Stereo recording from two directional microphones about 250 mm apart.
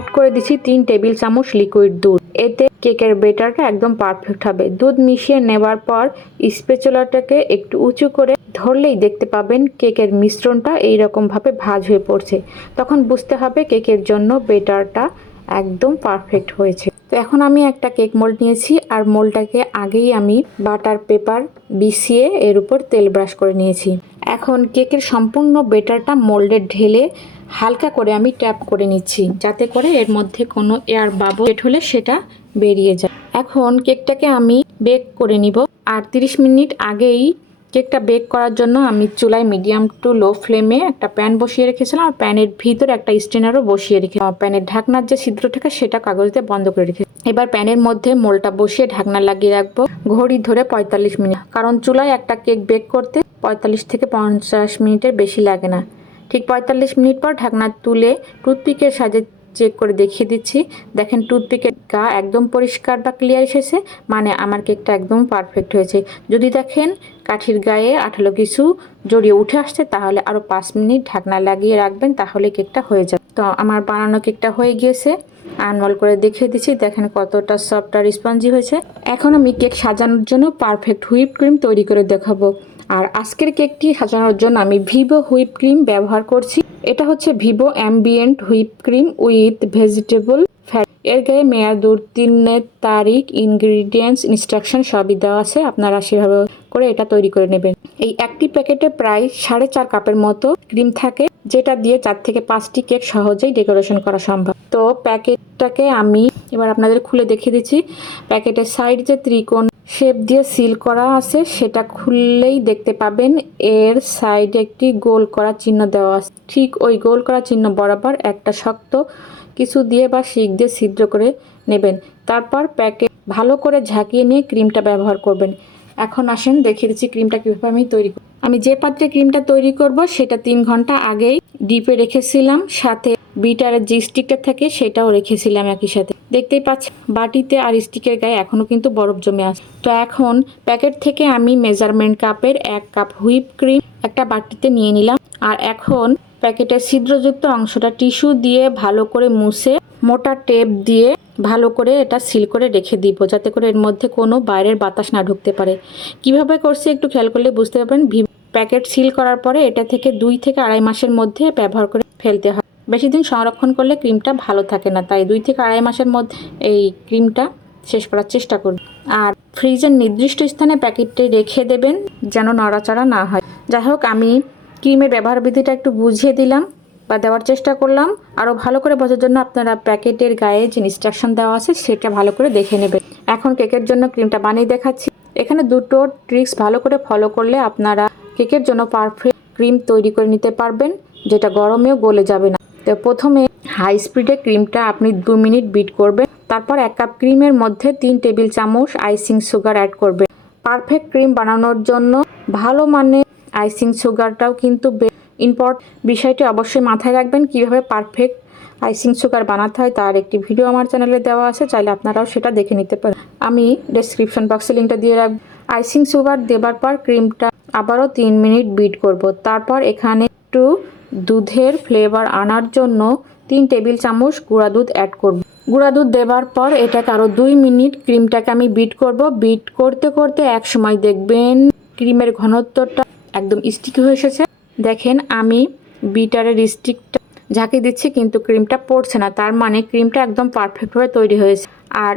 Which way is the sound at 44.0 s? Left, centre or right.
Centre.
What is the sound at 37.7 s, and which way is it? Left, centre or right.
Speech, centre.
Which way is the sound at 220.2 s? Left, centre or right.
Centre.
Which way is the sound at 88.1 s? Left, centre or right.
Centre.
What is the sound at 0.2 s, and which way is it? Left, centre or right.
Speech, centre.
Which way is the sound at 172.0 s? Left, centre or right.
Centre.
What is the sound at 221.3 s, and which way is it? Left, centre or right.
A woman's voice, centre.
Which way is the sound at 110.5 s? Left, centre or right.
Centre.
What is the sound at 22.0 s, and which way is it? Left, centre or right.
A woman's voice, centre.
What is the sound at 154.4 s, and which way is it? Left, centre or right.
A woman's voice, left.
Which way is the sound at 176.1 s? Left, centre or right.
Centre.